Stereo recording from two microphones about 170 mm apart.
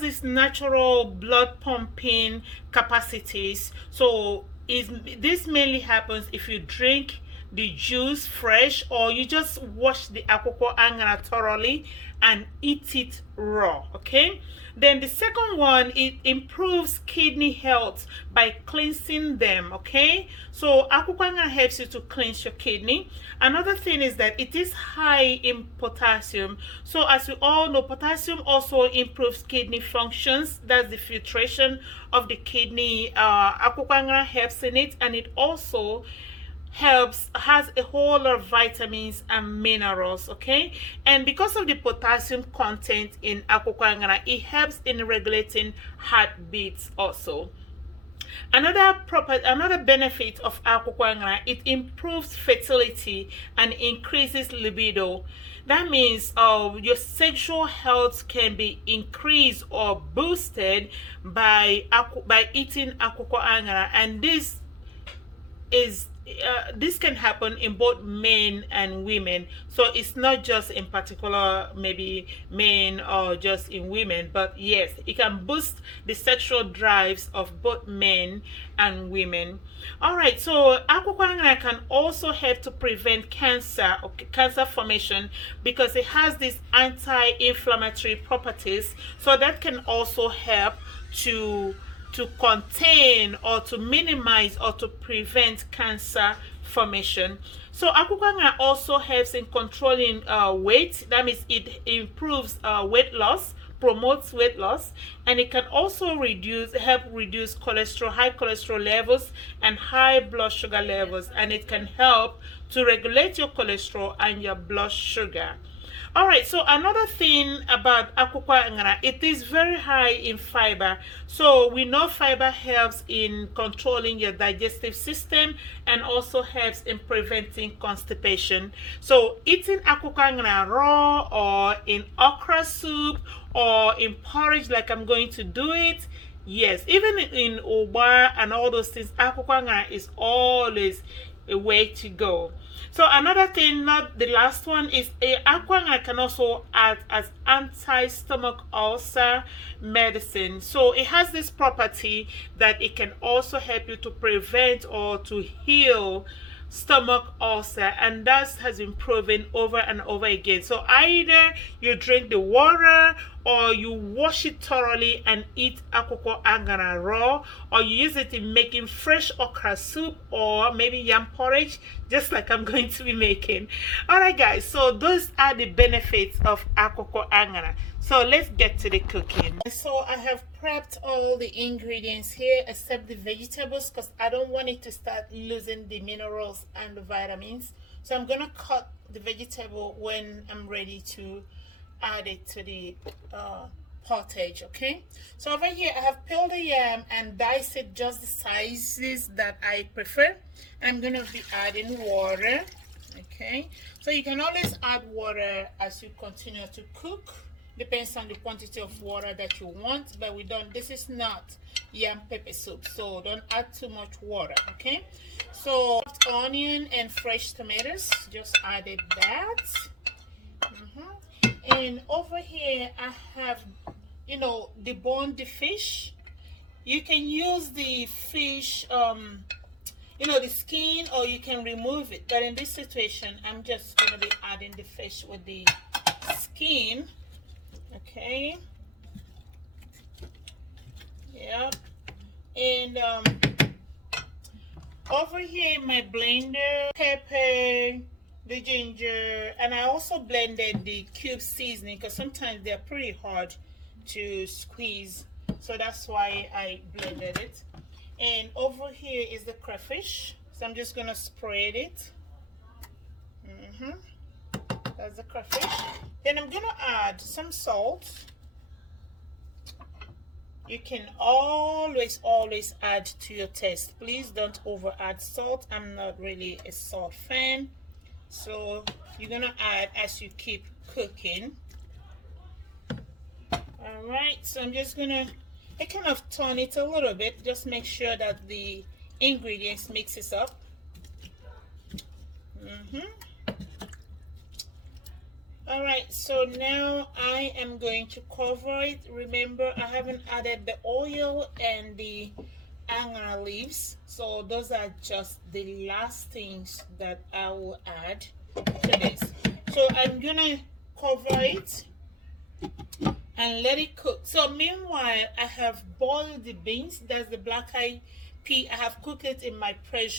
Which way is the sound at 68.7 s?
35° right (ahead or behind).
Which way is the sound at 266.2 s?
45° right (ahead or behind).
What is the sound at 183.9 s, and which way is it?
A woman's voice, 50° right (ahead or behind).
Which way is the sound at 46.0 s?
35° right (ahead or behind).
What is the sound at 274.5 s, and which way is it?
A woman's voice, 55° right (ahead or behind).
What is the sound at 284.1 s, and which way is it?
A woman's voice, 55° right (ahead or behind).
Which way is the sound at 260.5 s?
60° right (ahead or behind).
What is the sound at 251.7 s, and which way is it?
Speech, 60° right (ahead or behind).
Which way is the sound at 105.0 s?
35° right (ahead or behind).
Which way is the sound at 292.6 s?
60° right (ahead or behind).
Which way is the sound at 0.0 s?
40° right (ahead or behind).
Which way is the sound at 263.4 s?
55° right (ahead or behind).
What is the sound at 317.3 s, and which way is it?
A woman's voice, 50° right (ahead or behind).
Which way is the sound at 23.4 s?
40° right (ahead or behind).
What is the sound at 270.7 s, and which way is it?
Speech, 50° right (ahead or behind).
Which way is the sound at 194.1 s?
50° right (ahead or behind).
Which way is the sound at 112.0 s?
35° right (ahead or behind).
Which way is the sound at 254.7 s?
65° right (ahead or behind).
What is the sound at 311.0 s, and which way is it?
A woman's voice, 50° right (ahead or behind).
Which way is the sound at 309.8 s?
55° right (ahead or behind).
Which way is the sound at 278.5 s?
65° right (ahead or behind).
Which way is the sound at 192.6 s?
10° left (ahead or behind).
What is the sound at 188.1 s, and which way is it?
A woman's voice, 50° right (ahead or behind).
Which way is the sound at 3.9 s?
45° right (ahead or behind).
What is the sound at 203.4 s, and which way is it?
Speech, 80° right.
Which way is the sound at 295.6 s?
55° right (ahead or behind).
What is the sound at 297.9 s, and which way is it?
Speech, 55° right (ahead or behind).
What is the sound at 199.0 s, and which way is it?
Speech, 65° right (ahead or behind).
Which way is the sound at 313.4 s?
60° right (ahead or behind).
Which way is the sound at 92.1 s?
30° right (ahead or behind).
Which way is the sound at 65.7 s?
35° right (ahead or behind).